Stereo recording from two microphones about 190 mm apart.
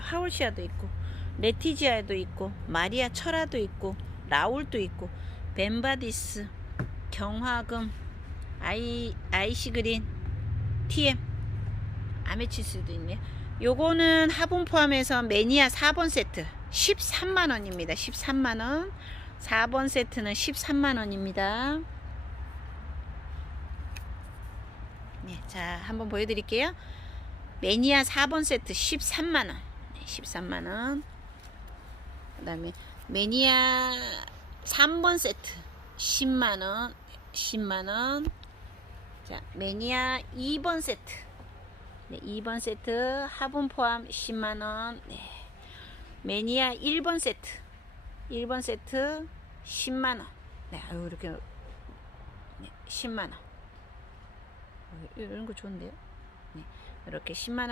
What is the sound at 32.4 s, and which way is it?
Speech, 20° right (ahead or behind).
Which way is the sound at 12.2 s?
Centre (ahead or behind).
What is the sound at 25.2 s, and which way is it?
Speech, centre (ahead or behind).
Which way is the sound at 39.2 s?
25° right (ahead or behind).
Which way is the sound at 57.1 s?
10° left (ahead or behind).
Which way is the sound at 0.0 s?
5° right (ahead or behind).